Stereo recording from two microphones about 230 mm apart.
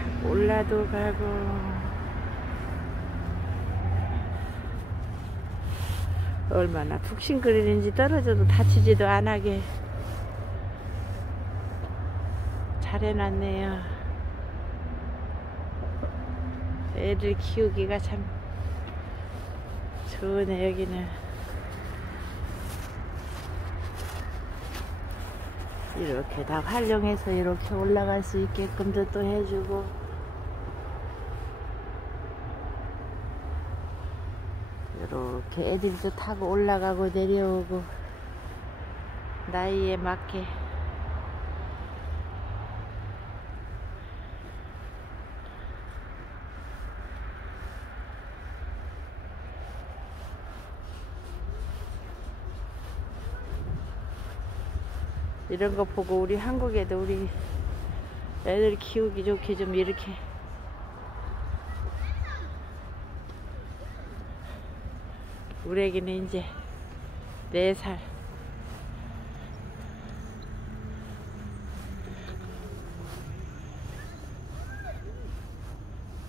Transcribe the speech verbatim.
올라도 가고 얼마나 푹신거리는지 떨어져도 다치지도 안 하게 잘 해놨네요. 애들 키우기가 참 좋으네. 여기는 이렇게 다 활용해서 이렇게 올라갈 수 있게끔도 또 해주고, 이렇게 애들도 타고 올라가고 내려오고 나이에 맞게 이런 거 보고 우리 한국에도 우리 애들 키우기 좋게 좀 이렇게 우리 애기는 이제 네 살.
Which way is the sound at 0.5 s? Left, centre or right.
Centre.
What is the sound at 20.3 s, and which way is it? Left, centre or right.
Speech, centre.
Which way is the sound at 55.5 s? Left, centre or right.
Centre.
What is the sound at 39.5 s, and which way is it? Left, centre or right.
Speech, centre.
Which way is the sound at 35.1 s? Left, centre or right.
Centre.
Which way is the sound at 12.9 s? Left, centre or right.
Centre.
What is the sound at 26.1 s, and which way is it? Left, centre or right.
Speech, centre.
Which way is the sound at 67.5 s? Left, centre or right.
Centre.